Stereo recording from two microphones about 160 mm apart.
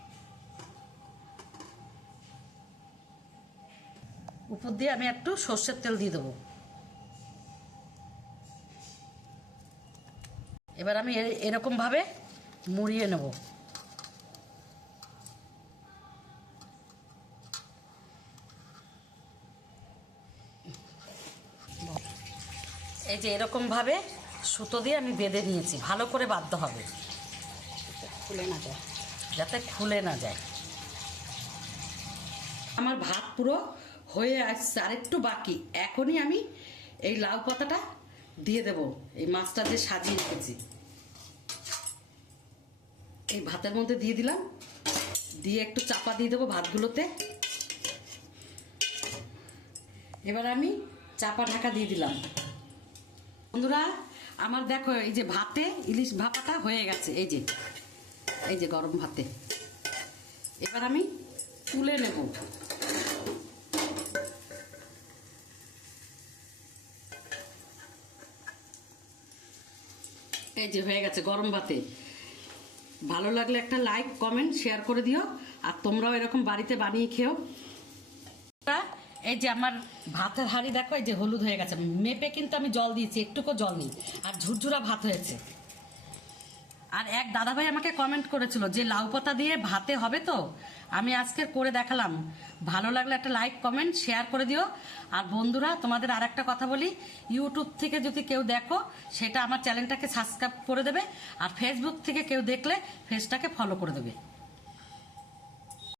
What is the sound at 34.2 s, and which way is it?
Speech, 70° left (ahead or behind).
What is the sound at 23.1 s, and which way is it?
A woman's voice, centre (ahead or behind).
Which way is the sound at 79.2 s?
Centre (ahead or behind).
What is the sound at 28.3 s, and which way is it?
A woman's voice, centre (ahead or behind).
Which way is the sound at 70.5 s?
50° left (ahead or behind).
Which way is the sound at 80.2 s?
15° left (ahead or behind).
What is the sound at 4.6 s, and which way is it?
A woman's voice, centre (ahead or behind).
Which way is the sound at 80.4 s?
35° left (ahead or behind).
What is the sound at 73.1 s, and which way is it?
A woman's voice, 60° left (ahead or behind).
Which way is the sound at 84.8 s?
40° left (ahead or behind).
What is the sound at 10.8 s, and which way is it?
A woman's voice, centre (ahead or behind).